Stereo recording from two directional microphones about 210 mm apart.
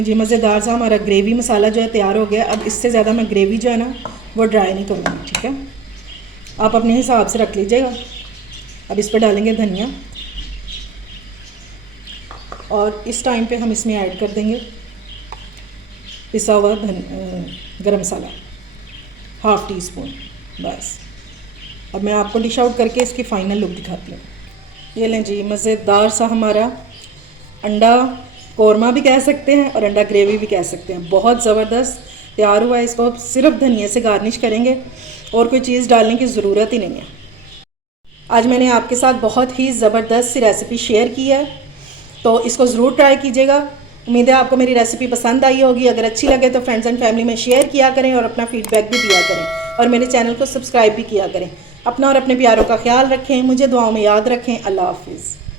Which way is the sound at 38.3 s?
25° right (ahead or behind).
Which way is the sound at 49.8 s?
25° right (ahead or behind).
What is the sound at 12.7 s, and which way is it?
A woman's voice, 40° right (ahead or behind).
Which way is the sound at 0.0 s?
35° right (ahead or behind).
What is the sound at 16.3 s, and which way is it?
A woman's voice, 40° right (ahead or behind).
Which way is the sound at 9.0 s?
40° right (ahead or behind).